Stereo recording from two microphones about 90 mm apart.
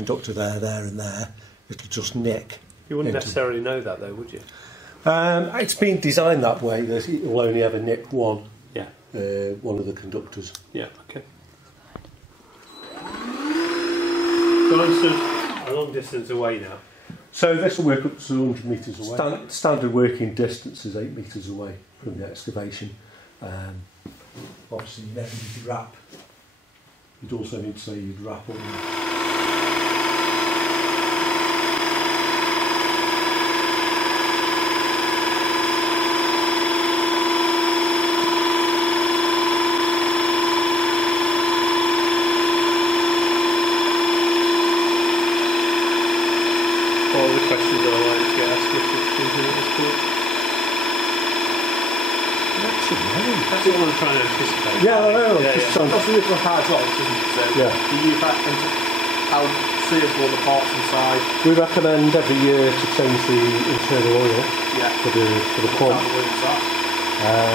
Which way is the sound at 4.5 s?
40° right (ahead or behind).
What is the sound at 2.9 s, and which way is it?
Speech, 35° right (ahead or behind).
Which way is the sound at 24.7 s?
Centre (ahead or behind).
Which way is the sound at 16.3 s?
20° left (ahead or behind).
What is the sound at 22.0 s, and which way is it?
Speech, 40° left (ahead or behind).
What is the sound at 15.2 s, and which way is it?
Sewing machine, 10° left (ahead or behind).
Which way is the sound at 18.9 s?
55° left (ahead or behind).